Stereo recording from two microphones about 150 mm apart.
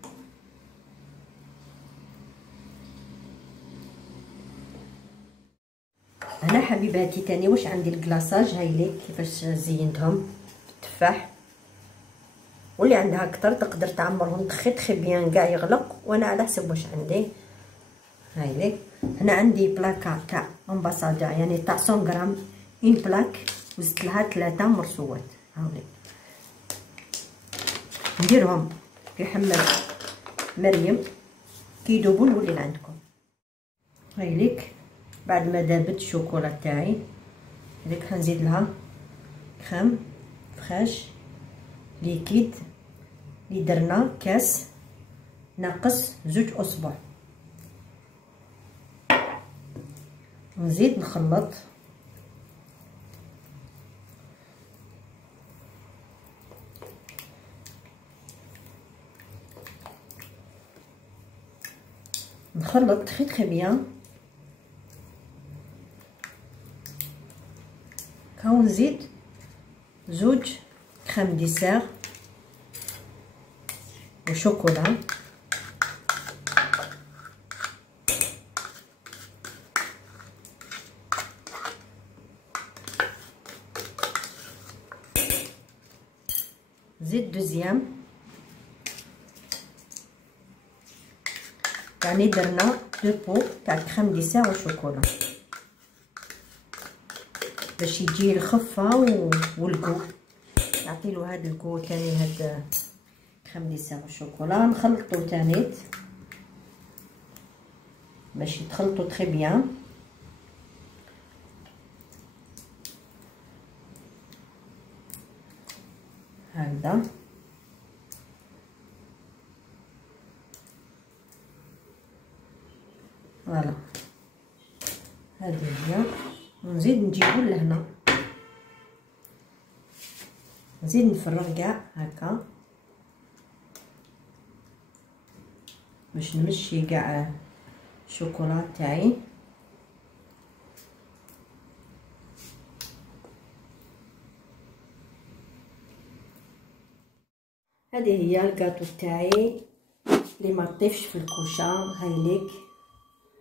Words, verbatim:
هنا حبيباتي تاني واش عندي الكلاصاج هايليك كيفاش زينتهم التفاح، واللي عندها اكثر تقدر تعمرهم تخي تخي بيان كاع يغلق، وانا على حسب واش عندي هايليك. هنا عندي بلاكه تاع امباسادا يعني تاع مية غرام اون بلاك، وزدت لها ثلاثه مرصوات هاوليك، نديرهم في حمام مريم كي يذوبوا نولي لعندكم هايليك. بعد ما ذابت الشوكولا تاعي هذيك حنزيد لها كريم فريش ليكيد اللي درنا كاس ناقص زوج اصبع، نزيد نخلط نخلط تخي تخي بيان، هاو نزيد زوج كريم ديسير وشوكولا، زيت دوزيام يعني درنا دو بو تاع كريم ديسير وشوكولا باش يجي الخفه والكو، نعطيلو هاد الكو تاني هاد كريم ديسير والشوكولا. نخلطو تانيت باش يتخلطو تري بيان، هكذا فوالا هادي هي. ونزيد نجيبو لهنا، نزيد نفرغ كاع هكا باش نمشي كاع الشوكولا تاعي. هذه هي الكاطو تاعي اللي ما طيفش في الكوشه هايليك.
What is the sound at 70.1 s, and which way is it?
A woman's voice, 5° right (ahead or behind).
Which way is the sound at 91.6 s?
5° left (ahead or behind).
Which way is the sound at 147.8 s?
65° left (ahead or behind).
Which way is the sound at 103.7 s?
15° right (ahead or behind).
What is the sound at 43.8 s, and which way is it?
Speech, 10° left (ahead or behind).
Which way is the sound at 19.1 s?
5° left (ahead or behind).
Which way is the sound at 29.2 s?
5° right (ahead or behind).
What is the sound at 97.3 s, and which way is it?
Speech, 5° left (ahead or behind).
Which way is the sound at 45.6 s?
15° right (ahead or behind).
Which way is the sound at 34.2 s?
15° right (ahead or behind).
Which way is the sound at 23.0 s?
10° right (ahead or behind).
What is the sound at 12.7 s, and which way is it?
Speech, 10° right (ahead or behind).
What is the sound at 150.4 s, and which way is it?
Speech, 80° left.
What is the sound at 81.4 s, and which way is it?
Dishes, 5° left (ahead or behind).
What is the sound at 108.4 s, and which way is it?
Speech, 10° right (ahead or behind).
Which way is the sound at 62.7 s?
10° right (ahead or behind).